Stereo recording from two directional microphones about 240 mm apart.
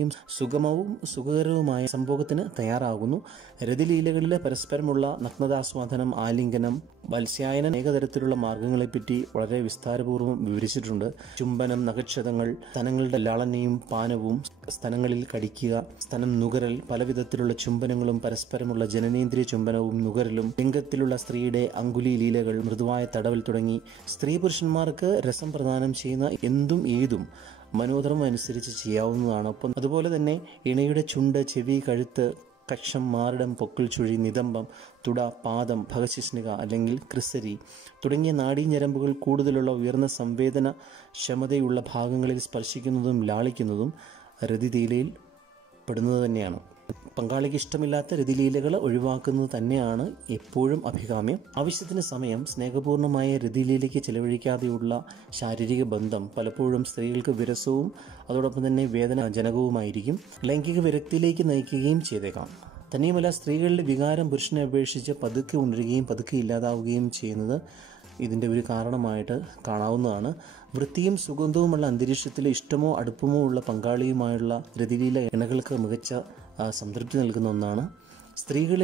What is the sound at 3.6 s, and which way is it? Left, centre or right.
Speech, right.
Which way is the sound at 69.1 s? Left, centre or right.
Right.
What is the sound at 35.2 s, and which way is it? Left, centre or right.
Speech, right.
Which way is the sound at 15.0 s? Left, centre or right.
Right.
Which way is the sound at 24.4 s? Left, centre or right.
Right.